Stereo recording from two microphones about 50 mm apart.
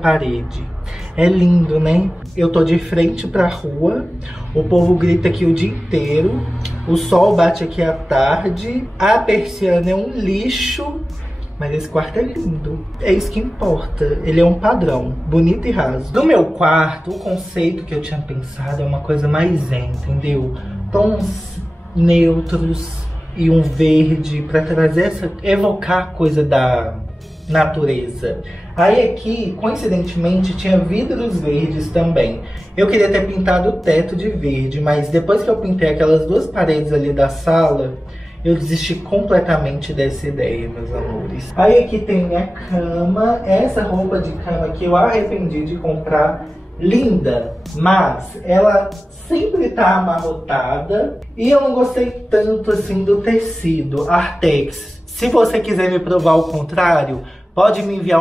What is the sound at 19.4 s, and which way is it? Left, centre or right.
Speech, right.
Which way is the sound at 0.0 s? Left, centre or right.
Centre.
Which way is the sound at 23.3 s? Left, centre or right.
Centre.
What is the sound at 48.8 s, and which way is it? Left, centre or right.
Speech, centre.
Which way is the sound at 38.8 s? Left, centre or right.
Centre.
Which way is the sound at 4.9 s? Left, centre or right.
Centre.